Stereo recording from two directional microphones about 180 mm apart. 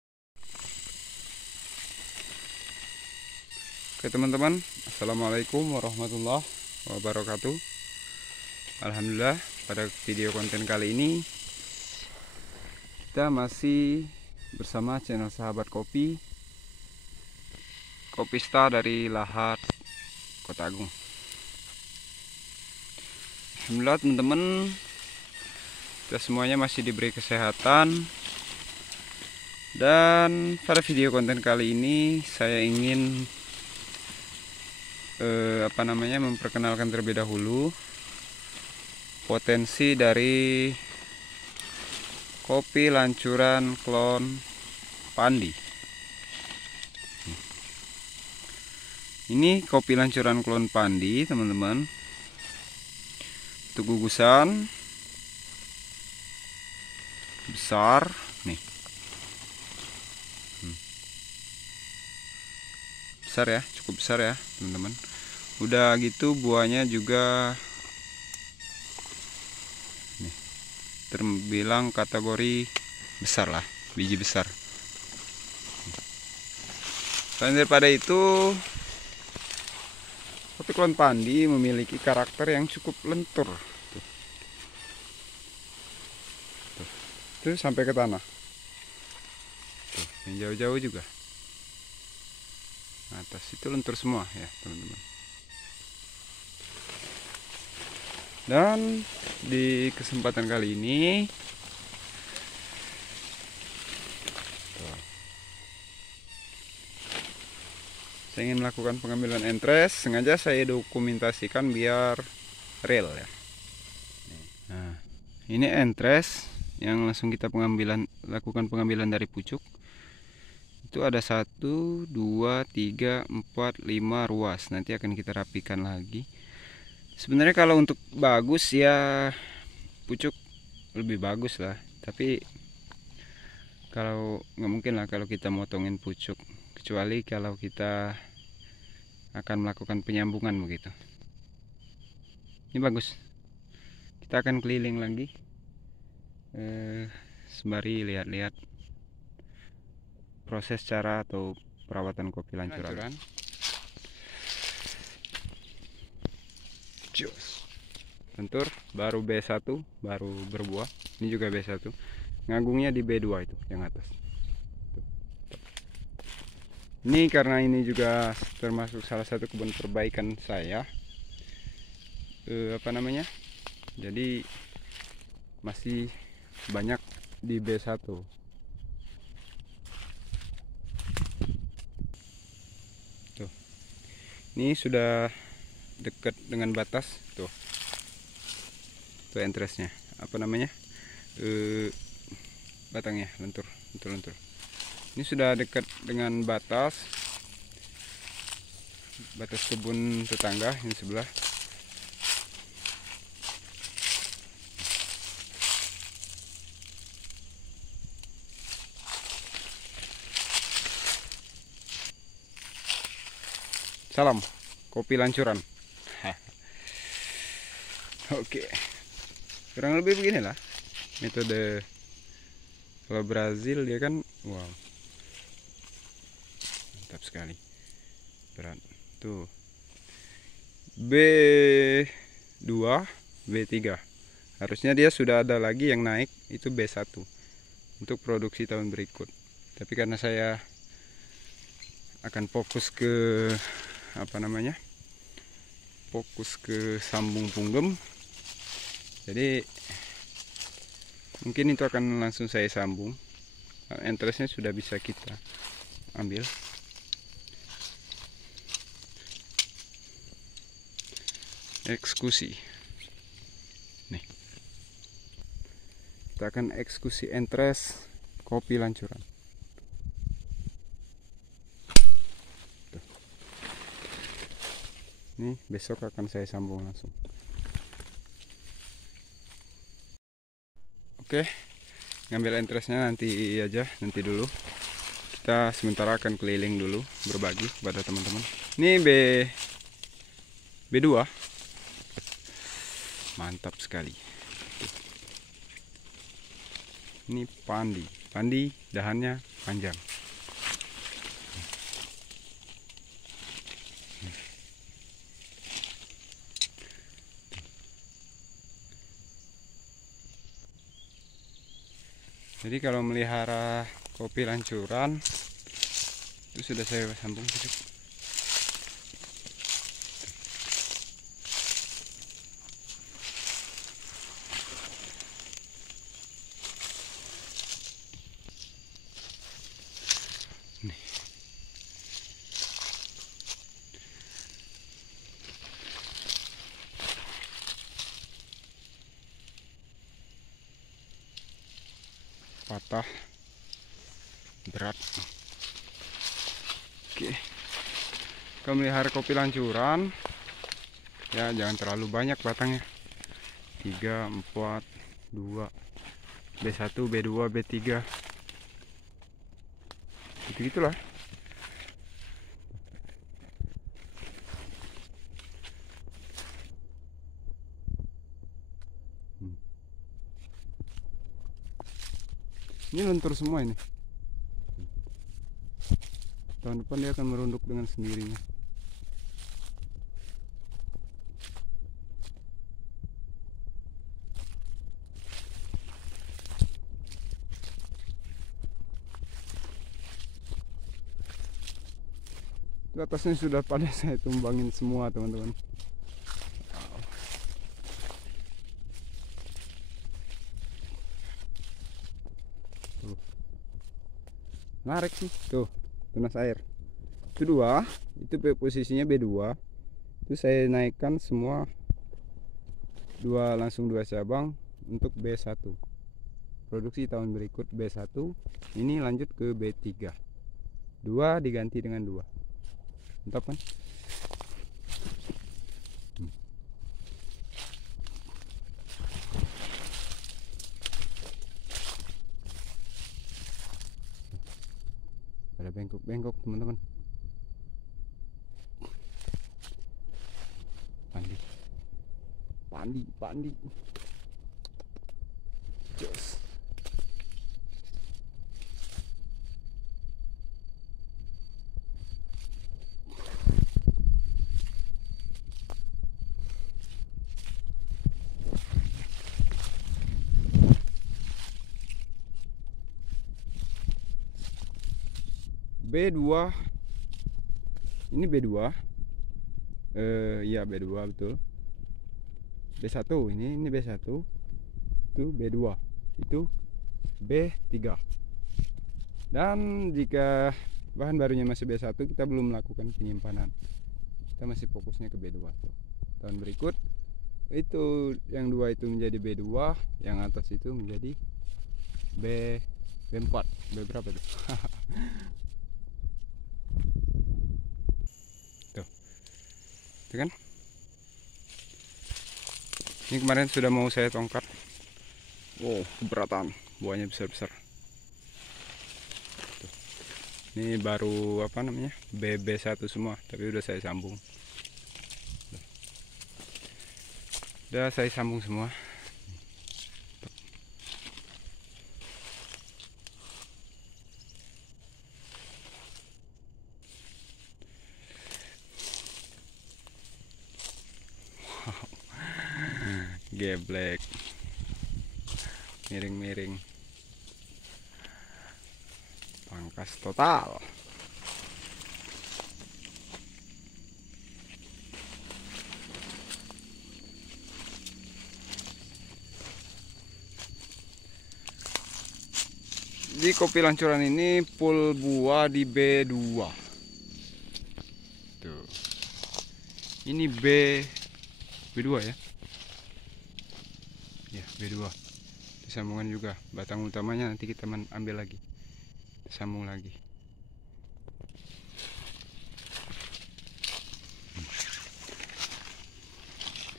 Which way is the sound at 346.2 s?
15° left (ahead or behind).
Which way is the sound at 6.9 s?
Centre (ahead or behind).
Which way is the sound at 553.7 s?
5° right (ahead or behind).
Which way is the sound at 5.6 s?
15° right (ahead or behind).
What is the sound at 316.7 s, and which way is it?
Speech, 10° left (ahead or behind).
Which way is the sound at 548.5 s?
25° left (ahead or behind).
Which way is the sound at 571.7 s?
10° left (ahead or behind).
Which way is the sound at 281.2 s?
Centre (ahead or behind).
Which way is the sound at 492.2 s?
55° right (ahead or behind).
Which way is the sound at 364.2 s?
15° right (ahead or behind).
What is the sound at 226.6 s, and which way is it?
Snake, 15° left (ahead or behind).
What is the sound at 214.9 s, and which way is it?
Speech, 5° right (ahead or behind).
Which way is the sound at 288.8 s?
5° right (ahead or behind).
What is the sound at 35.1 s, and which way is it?
Speech, 5° left (ahead or behind).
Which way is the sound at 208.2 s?
20° left (ahead or behind).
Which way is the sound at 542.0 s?
20° left (ahead or behind).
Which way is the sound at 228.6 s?
5° right (ahead or behind).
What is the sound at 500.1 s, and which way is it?
Speech, centre (ahead or behind).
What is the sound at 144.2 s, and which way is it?
A man's voice, 5° right (ahead or behind).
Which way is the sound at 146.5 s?
15° left (ahead or behind).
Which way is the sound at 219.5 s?
10° left (ahead or behind).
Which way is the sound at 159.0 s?
10° right (ahead or behind).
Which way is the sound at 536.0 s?
Centre (ahead or behind).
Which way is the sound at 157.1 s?
10° right (ahead or behind).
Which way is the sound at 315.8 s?
10° left (ahead or behind).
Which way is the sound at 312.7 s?
Centre (ahead or behind).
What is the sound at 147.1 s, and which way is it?
Speech, 5° right (ahead or behind).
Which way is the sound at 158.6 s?
10° left (ahead or behind).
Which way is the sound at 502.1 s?
10° left (ahead or behind).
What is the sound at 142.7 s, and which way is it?
Speech, 10° right (ahead or behind).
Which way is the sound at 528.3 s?
20° left (ahead or behind).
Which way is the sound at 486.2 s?
75° right (ahead or behind).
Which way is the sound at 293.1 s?
25° left (ahead or behind).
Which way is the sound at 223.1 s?
5° right (ahead or behind).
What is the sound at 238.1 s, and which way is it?
Speech, 10° right (ahead or behind).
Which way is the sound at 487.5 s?
45° right (ahead or behind).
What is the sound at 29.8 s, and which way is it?
Speech, centre (ahead or behind).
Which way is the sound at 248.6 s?
10° left (ahead or behind).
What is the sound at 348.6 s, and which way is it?
Speech, 10° right (ahead or behind).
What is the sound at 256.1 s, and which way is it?
Speech, centre (ahead or behind).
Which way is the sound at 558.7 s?
20° left (ahead or behind).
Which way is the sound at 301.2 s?
10° left (ahead or behind).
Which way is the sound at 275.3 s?
5° left (ahead or behind).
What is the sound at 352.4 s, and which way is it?
Speech, 15° left (ahead or behind).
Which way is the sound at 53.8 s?
15° left (ahead or behind).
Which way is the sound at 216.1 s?
5° right (ahead or behind).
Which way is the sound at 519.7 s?
35° right (ahead or behind).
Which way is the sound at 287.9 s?
15° left (ahead or behind).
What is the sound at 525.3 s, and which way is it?
Crushing, 15° left (ahead or behind).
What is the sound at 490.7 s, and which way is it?
Speech, 75° right (ahead or behind).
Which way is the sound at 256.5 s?
10° left (ahead or behind).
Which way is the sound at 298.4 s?
10° right (ahead or behind).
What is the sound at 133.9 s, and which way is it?
Speech, 10° right (ahead or behind).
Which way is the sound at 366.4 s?
20° left (ahead or behind).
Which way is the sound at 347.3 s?
5° left (ahead or behind).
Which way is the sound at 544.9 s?
25° left (ahead or behind).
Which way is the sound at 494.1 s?
70° right (ahead or behind).